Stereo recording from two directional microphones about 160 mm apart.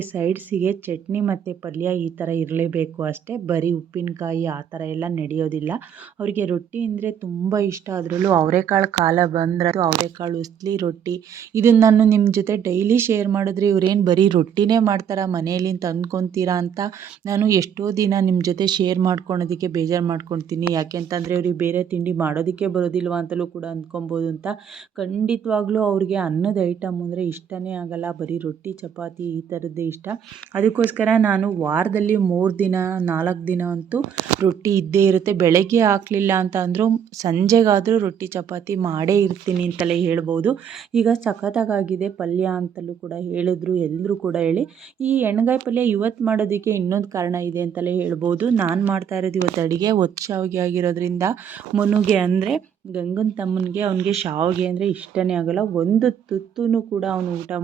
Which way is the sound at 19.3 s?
20° right (ahead or behind).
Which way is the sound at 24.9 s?
Centre (ahead or behind).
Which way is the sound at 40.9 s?
Centre (ahead or behind).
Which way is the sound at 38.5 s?
15° right (ahead or behind).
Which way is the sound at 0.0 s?
15° right (ahead or behind).